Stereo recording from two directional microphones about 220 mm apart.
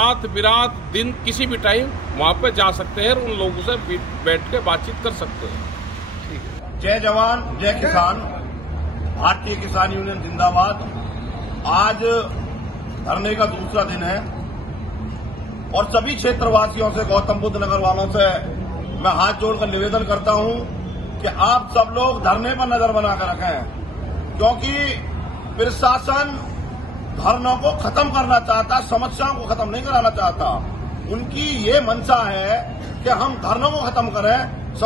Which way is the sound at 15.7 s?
5° left (ahead or behind).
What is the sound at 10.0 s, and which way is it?
A man's voice, 10° left (ahead or behind).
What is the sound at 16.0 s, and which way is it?
A man's voice, 25° left (ahead or behind).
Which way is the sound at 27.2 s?
25° left (ahead or behind).